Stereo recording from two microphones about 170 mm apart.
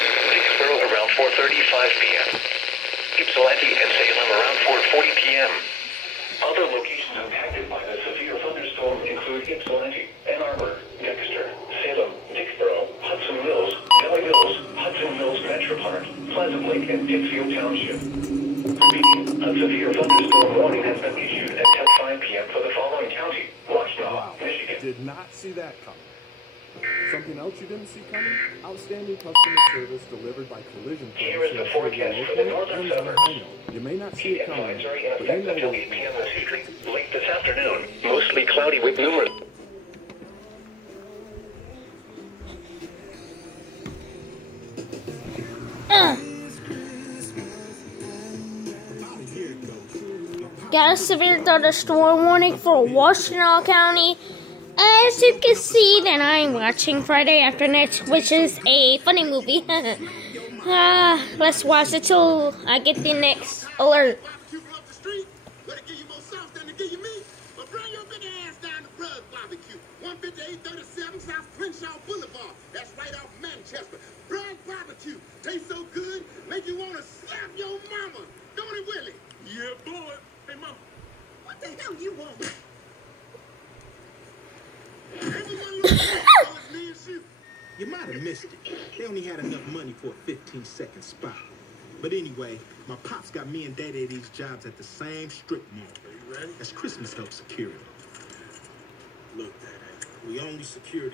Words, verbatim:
Peterborough around four thirty-five p.m. Ypsilanti and Salem around four forty p.m. Other locations impacted by the severe thunderstorm include Ypsilanti, Ann Arbor, Dexter, Salem, Dicksboro, Hudson Mills, Valley Mills, Hudson Mills Metro Park, Pleasant Lake, and Pittsfield Township. Repeating, a severe thunderstorm warning has been issued at ten five p.m. for the following county: Washtenaw, Michigan. Did not see that coming. Something else you didn't see coming? Outstanding customer service delivered by Collision. Here is the forecast for the northern suburbs. You may not see it coming, advisory in effect until eight p.m. this evening. Late this afternoon, mostly cloudy with numerous... Uh. Got a severe thunderstorm warning for Washtenaw County. As you can see, that I'm watching Friday After Next, which is a funny movie. uh, let's watch it till I get the next alert. one fifty-eight thirty-seven South Crenshaw Boulevard. That's right off Manchester. Brad Barbecue. Tastes so good, make you want to slap your mama. Don't it, Willie? Yeah, boy. Hey, mama. What the hell you want? Everyone looks at it's me and you. You might have missed it. They only had enough money for a fifteen second spot. But anyway, my pops got me and Daddy these jobs at the same strip mall. Are you ready? That's Christmas help security. Look, Daddy, we only security.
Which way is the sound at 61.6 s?
30° right (ahead or behind).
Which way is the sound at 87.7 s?
20° left (ahead or behind).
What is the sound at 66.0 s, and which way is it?
Music, 70° left (ahead or behind).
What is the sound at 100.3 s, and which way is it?
Speech, 20° left (ahead or behind).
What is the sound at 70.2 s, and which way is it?
Speech, 10° left (ahead or behind).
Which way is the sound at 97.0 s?
15° left (ahead or behind).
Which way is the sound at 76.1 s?
20° left (ahead or behind).